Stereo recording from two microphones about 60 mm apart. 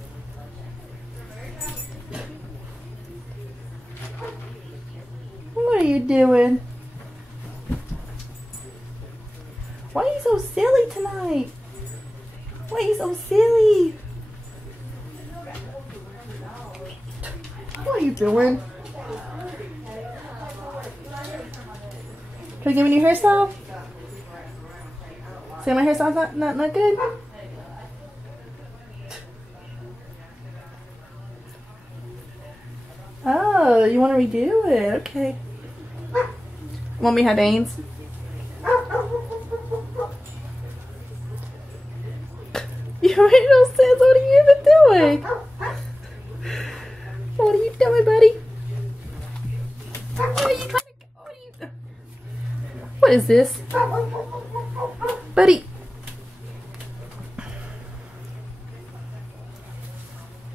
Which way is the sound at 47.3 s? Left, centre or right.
Centre.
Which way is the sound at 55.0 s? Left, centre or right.
Centre.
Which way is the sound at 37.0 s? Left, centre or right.
Centre.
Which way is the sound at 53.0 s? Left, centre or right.
Centre.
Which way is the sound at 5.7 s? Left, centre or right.
Centre.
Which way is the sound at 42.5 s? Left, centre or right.
Centre.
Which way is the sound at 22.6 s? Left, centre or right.
Right.